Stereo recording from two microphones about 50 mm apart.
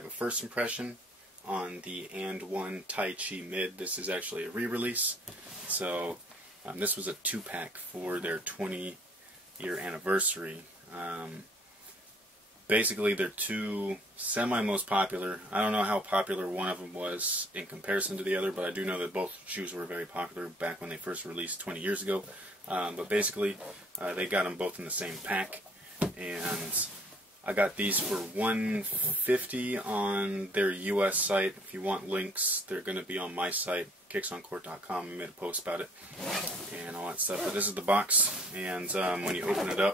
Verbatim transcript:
first impression on the And One Tai Chi Mid. This is actually a re-release. So um, this was a two-pack for their twenty year anniversary. Um, basically, they're two semi-most popular. I don't know how popular one of them was in comparison to the other, but I do know that both shoes were very popular back when they first released twenty years ago. Um, but basically, uh, they got them both in the same pack, and I got these for one fifty on their U S site. If you want links, they're going to be on my site, kicks on court dot com. I made a post about it and all that stuff. But this is the box, and um, when you open it up,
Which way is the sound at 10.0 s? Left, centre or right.
Right.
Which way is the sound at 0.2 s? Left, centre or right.
Right.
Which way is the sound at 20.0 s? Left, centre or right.
Right.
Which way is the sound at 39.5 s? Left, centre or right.
Centre.